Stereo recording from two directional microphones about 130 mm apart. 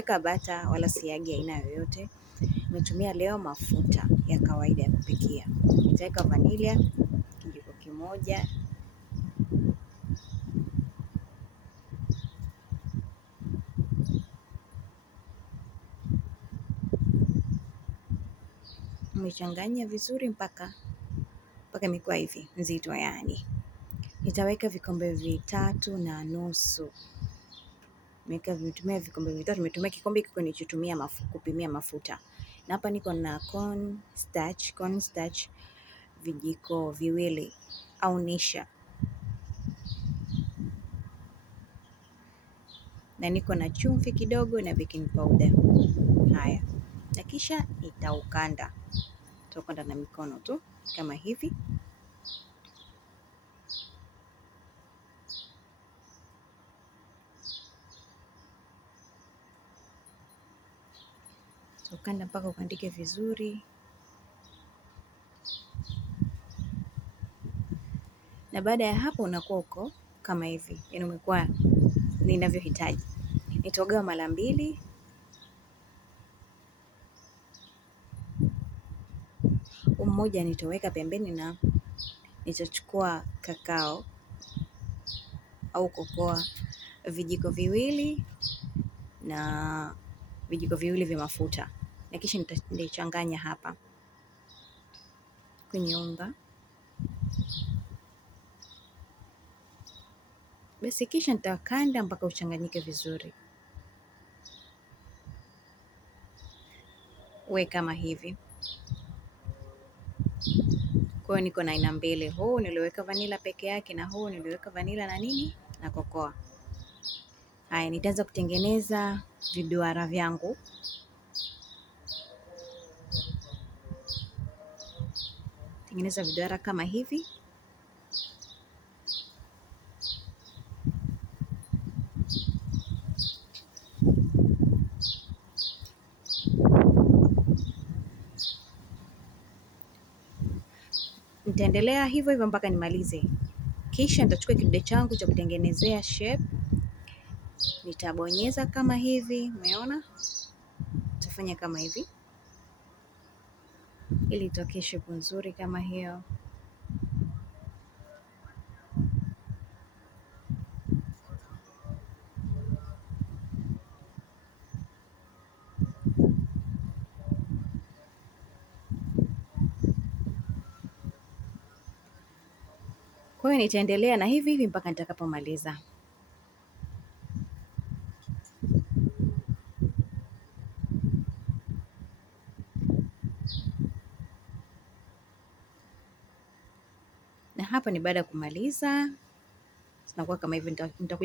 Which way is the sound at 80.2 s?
15° right (ahead or behind).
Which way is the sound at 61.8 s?
15° right (ahead or behind).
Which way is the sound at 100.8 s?
15° right (ahead or behind).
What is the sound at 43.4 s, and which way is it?
Speech, 10° right (ahead or behind).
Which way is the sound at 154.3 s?
10° right (ahead or behind).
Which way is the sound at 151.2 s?
10° right (ahead or behind).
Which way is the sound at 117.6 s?
5° right (ahead or behind).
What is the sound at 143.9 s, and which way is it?
Speech, centre (ahead or behind).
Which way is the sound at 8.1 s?
15° right (ahead or behind).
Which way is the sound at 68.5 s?
15° right (ahead or behind).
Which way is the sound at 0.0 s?
15° right (ahead or behind).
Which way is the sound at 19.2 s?
15° right (ahead or behind).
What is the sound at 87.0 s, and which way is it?
Speech, centre (ahead or behind).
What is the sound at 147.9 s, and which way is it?
Speech, 10° right (ahead or behind).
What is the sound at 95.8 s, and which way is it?
Speech, 10° right (ahead or behind).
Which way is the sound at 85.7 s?
25° right (ahead or behind).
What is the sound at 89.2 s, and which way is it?
Speech, 10° right (ahead or behind).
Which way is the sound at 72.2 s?
10° right (ahead or behind).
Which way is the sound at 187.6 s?
10° right (ahead or behind).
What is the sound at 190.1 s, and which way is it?
Speech, 10° right (ahead or behind).